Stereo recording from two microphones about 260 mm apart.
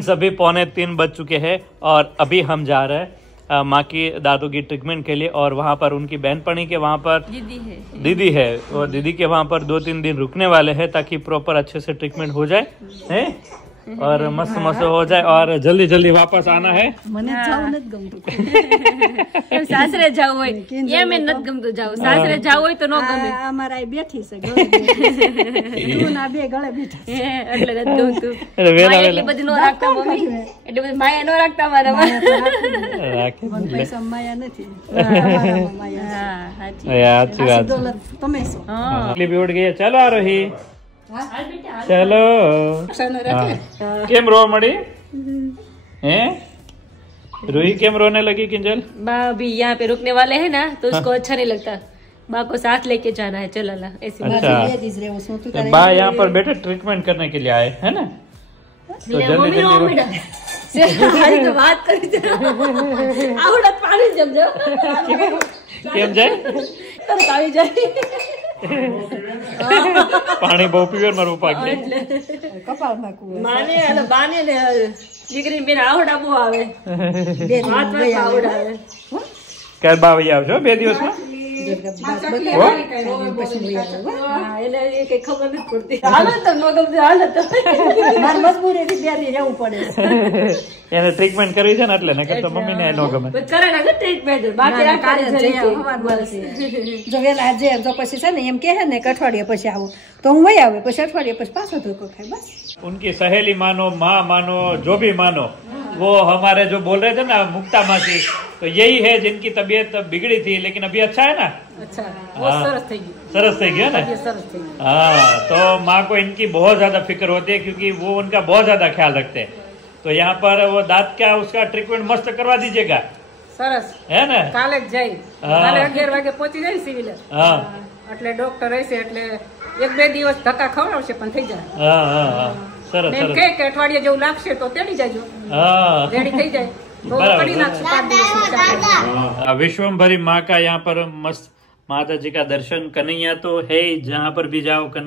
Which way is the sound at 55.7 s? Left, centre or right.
Centre.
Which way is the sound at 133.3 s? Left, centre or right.
Centre.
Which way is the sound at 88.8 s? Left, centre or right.
Centre.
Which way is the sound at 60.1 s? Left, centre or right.
Centre.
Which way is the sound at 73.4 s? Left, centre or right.
Right.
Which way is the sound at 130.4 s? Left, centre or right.
Centre.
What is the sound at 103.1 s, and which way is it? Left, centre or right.
Speech, centre.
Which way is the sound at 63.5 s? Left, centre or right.
Right.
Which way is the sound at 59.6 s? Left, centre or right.
Right.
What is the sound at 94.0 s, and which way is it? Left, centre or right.
A woman's voice, right.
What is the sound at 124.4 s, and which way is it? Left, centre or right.
Speech, centre.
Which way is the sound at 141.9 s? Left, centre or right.
Centre.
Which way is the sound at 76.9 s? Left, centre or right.
Centre.